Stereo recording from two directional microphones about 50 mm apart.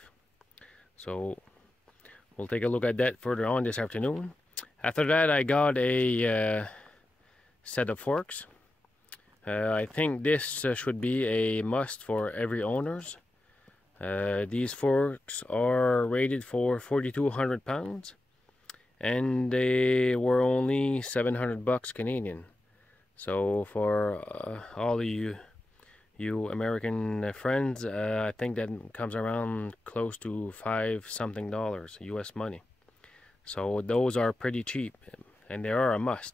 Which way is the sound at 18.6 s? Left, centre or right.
Centre.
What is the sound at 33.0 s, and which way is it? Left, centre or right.
Speech, left.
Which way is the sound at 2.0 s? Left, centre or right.
Left.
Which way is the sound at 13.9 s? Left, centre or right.
Left.